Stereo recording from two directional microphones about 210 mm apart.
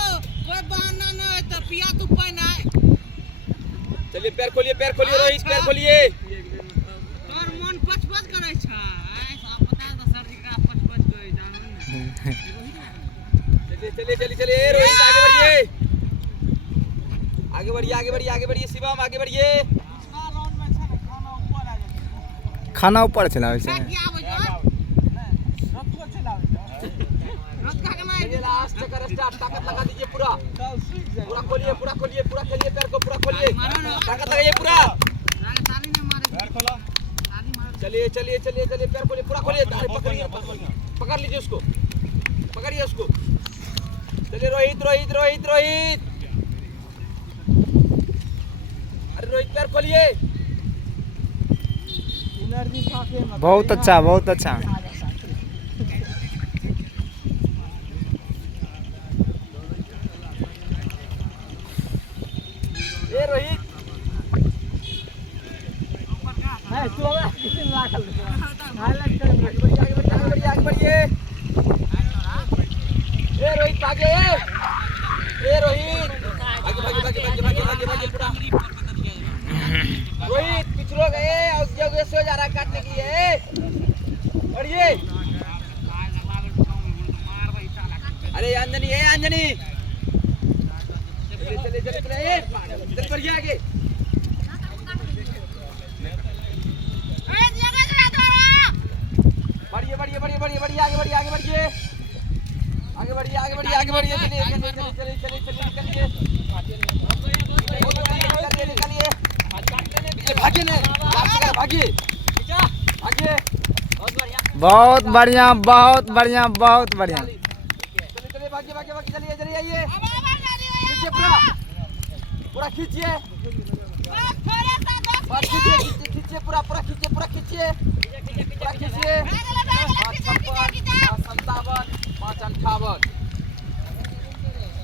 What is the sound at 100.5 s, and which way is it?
Speech, 30° right (ahead or behind).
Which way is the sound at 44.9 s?
30° right (ahead or behind).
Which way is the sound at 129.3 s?
40° right (ahead or behind).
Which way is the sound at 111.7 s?
35° right (ahead or behind).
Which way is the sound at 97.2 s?
55° right (ahead or behind).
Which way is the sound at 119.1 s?
20° right (ahead or behind).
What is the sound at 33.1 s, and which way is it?
Speech, 50° right (ahead or behind).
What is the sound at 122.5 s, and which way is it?
Speech, 20° right (ahead or behind).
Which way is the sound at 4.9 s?
50° right (ahead or behind).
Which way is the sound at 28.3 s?
35° right (ahead or behind).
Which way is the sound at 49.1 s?
30° left (ahead or behind).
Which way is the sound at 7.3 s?
55° right (ahead or behind).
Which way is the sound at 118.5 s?
20° right (ahead or behind).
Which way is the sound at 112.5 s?
35° right (ahead or behind).